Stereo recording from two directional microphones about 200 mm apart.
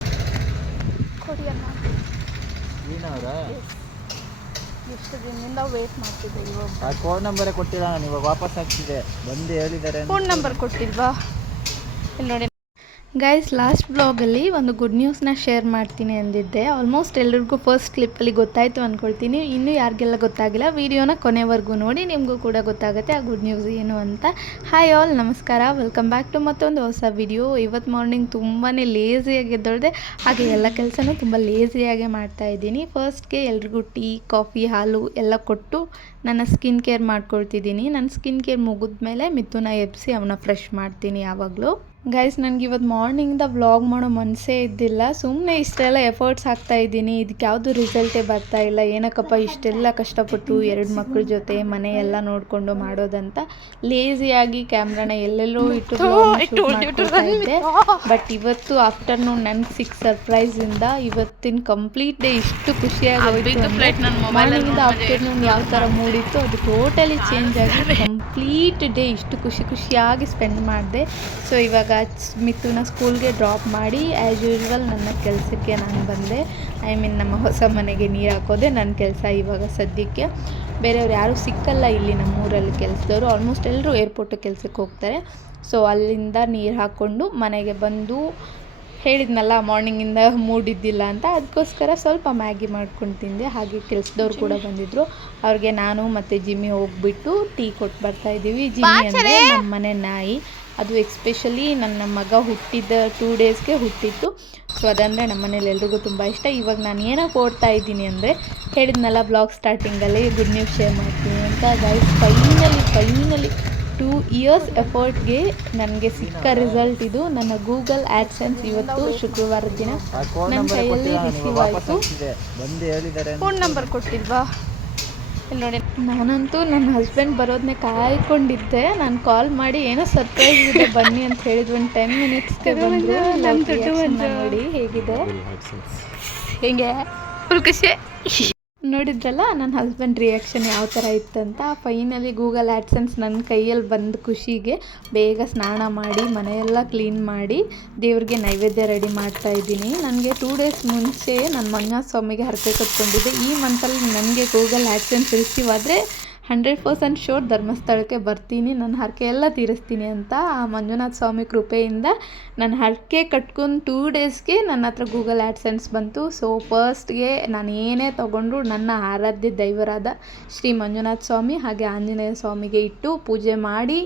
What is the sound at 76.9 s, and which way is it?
A woman's voice, 35° right (ahead or behind).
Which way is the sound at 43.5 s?
30° right (ahead or behind).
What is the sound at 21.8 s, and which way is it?
A woman's voice, 45° right (ahead or behind).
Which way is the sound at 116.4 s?
30° right (ahead or behind).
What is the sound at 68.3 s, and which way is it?
A woman's voice, 30° right (ahead or behind).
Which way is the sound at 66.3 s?
30° right (ahead or behind).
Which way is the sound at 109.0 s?
30° right (ahead or behind).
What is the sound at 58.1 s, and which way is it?
A woman's voice, 30° right (ahead or behind).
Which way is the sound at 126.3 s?
35° right (ahead or behind).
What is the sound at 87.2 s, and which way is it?
A woman's voice, 35° right (ahead or behind).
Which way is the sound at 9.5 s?
5° right (ahead or behind).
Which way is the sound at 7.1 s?
20° right (ahead or behind).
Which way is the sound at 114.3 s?
30° right (ahead or behind).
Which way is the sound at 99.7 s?
30° right (ahead or behind).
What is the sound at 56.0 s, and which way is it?
A woman's voice, 10° left (ahead or behind).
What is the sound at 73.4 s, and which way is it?
A woman's voice, 35° right (ahead or behind).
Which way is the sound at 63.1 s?
5° left (ahead or behind).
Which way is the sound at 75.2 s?
35° right (ahead or behind).